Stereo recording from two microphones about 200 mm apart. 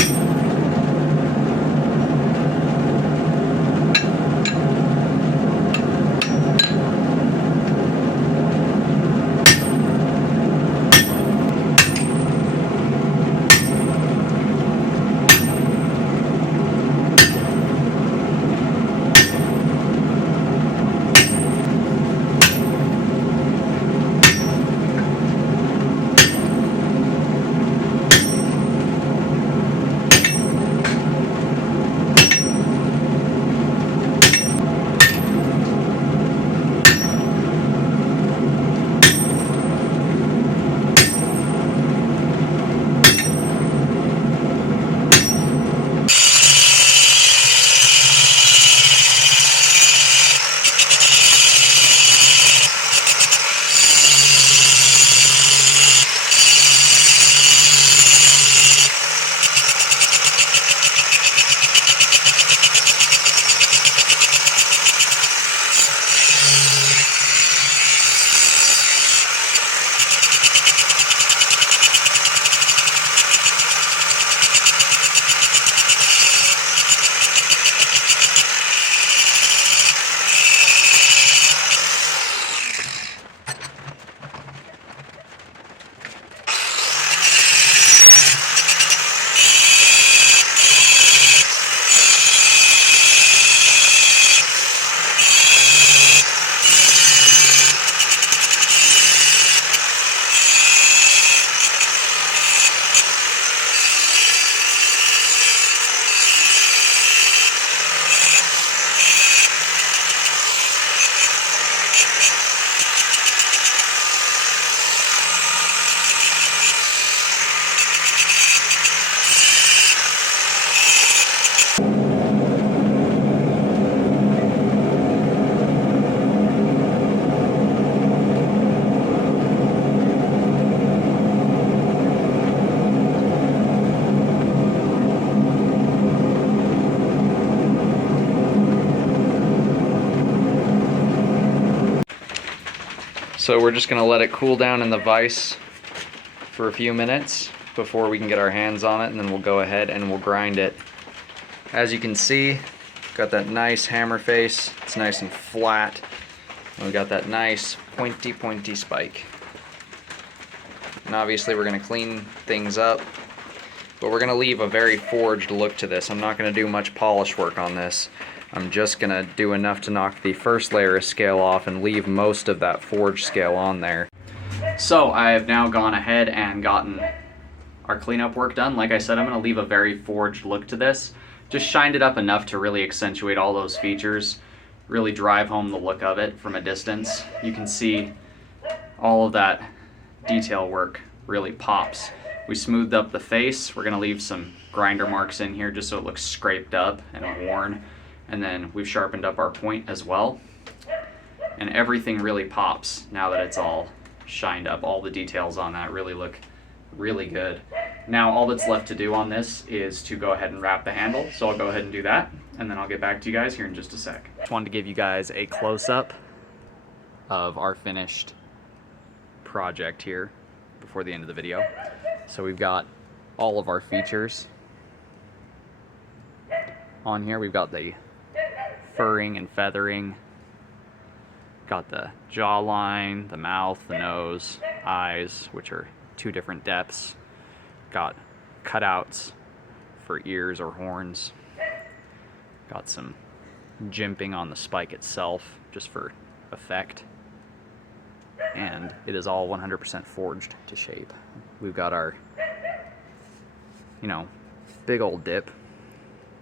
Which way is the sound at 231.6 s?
10° right (ahead or behind).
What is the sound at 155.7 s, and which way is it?
Speech, 10° right (ahead or behind).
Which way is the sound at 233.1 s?
10° right (ahead or behind).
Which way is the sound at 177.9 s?
Centre (ahead or behind).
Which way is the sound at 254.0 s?
15° right (ahead or behind).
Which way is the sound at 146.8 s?
5° left (ahead or behind).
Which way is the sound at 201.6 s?
Centre (ahead or behind).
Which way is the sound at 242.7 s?
5° right (ahead or behind).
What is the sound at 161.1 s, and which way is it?
Speech, 10° left (ahead or behind).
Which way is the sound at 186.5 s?
Centre (ahead or behind).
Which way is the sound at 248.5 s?
10° right (ahead or behind).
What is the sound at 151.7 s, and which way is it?
Speech, 5° right (ahead or behind).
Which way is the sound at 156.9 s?
Centre (ahead or behind).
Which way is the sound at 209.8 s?
5° right (ahead or behind).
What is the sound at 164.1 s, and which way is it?
Speech, centre (ahead or behind).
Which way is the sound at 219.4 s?
5° right (ahead or behind).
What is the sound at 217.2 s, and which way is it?
Speech, 20° right (ahead or behind).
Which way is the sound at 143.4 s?
Centre (ahead or behind).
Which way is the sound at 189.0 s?
Centre (ahead or behind).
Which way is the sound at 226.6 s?
20° right (ahead or behind).